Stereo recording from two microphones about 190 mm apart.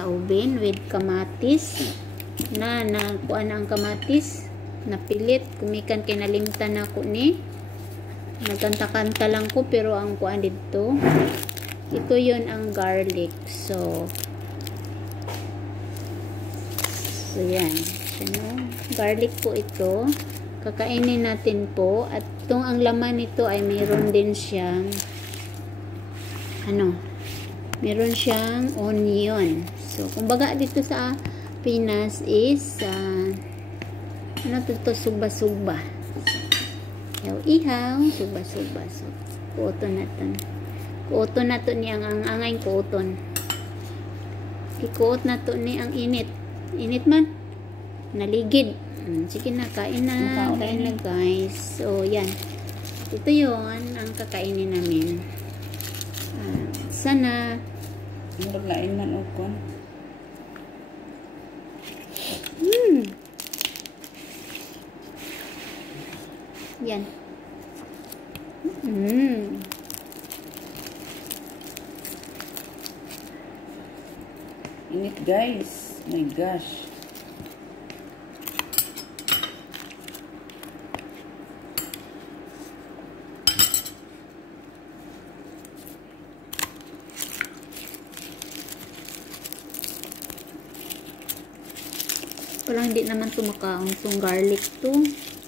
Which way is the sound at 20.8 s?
Centre (ahead or behind).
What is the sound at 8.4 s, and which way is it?
Speech, 5° left (ahead or behind).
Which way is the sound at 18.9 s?
Centre (ahead or behind).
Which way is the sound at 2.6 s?
5° left (ahead or behind).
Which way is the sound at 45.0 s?
Centre (ahead or behind).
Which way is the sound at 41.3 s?
Centre (ahead or behind).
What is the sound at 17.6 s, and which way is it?
Speech, 60° left (ahead or behind).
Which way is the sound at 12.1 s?
Centre (ahead or behind).